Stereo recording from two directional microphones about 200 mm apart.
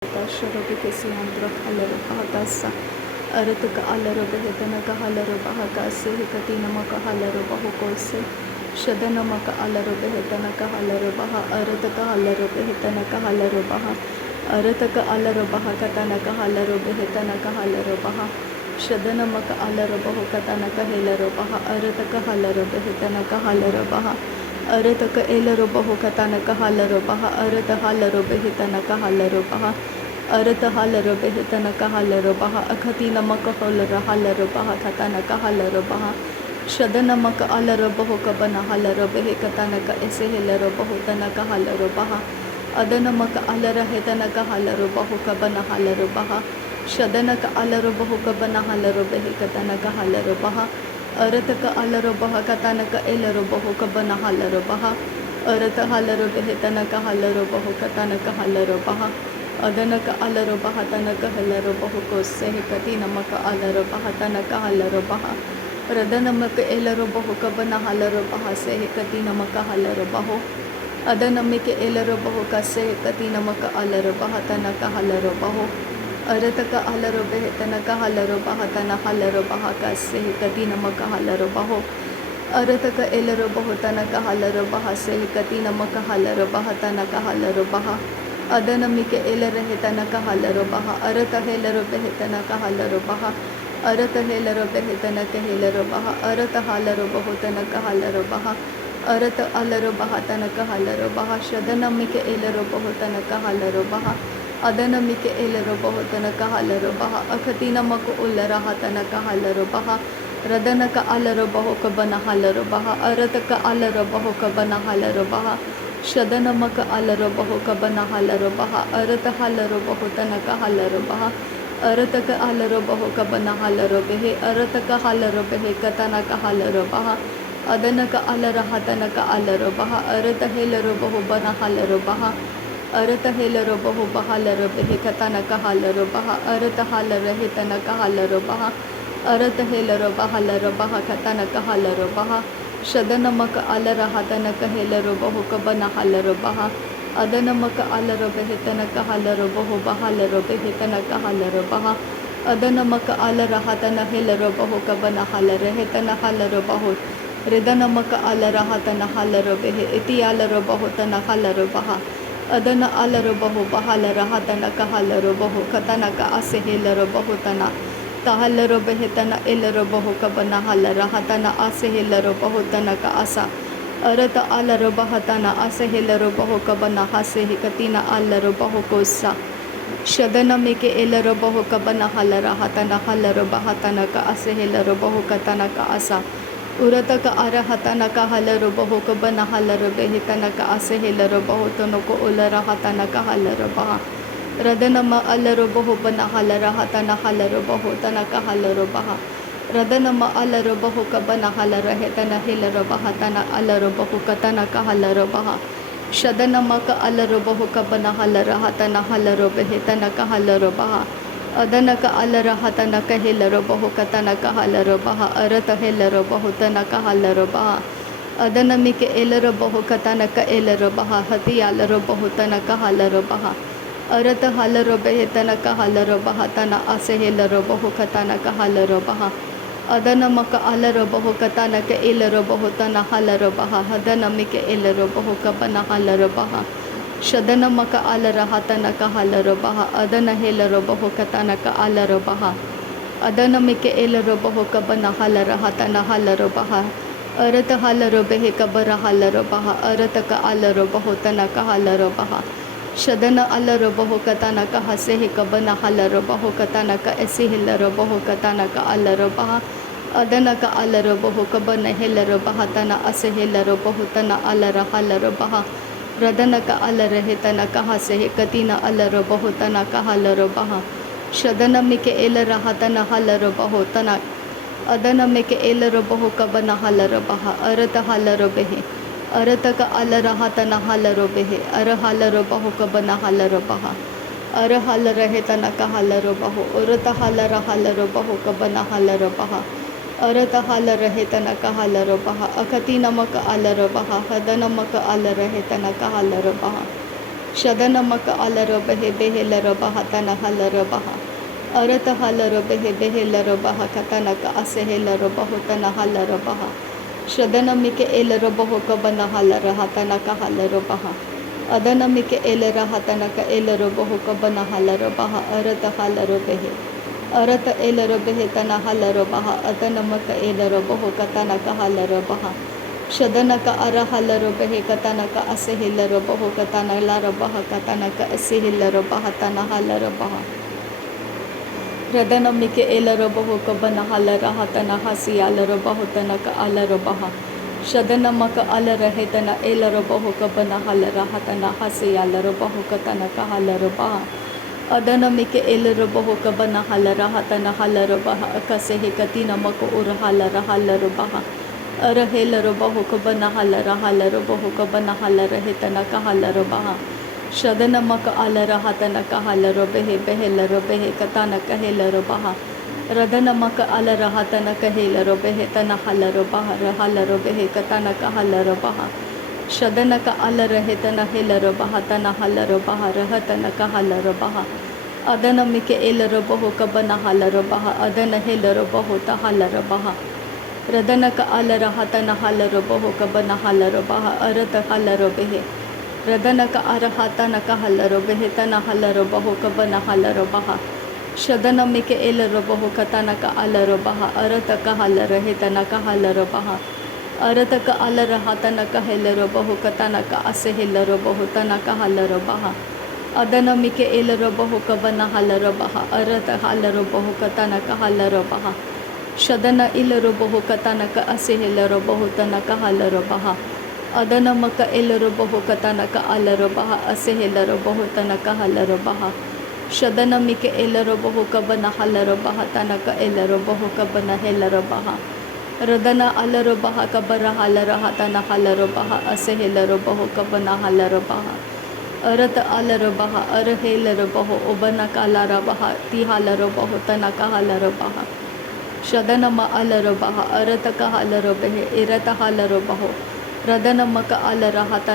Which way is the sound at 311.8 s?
30° left (ahead or behind).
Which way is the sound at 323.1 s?
30° left (ahead or behind).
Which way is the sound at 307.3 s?
30° left (ahead or behind).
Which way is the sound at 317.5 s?
30° left (ahead or behind).